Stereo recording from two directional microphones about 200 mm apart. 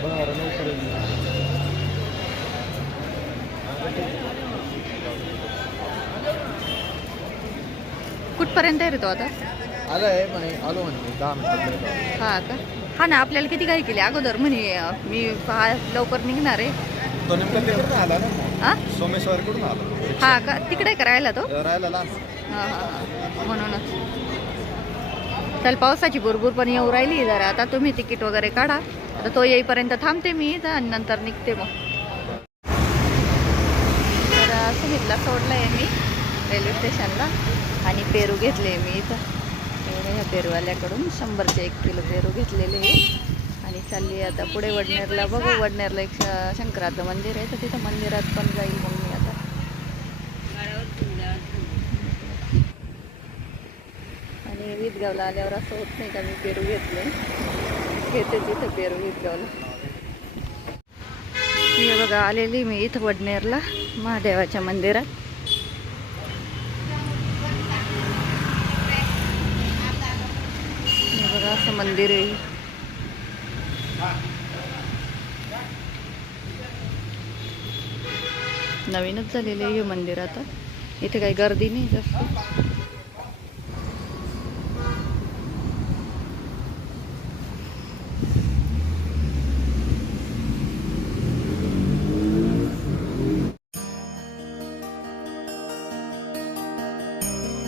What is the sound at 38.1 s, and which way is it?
A woman's voice, 5° left (ahead or behind).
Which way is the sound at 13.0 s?
10° right (ahead or behind).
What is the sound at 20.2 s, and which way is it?
A woman's voice, 5° right (ahead or behind).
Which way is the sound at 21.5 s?
35° right (ahead or behind).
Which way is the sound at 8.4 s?
Centre (ahead or behind).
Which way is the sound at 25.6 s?
5° right (ahead or behind).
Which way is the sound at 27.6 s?
10° right (ahead or behind).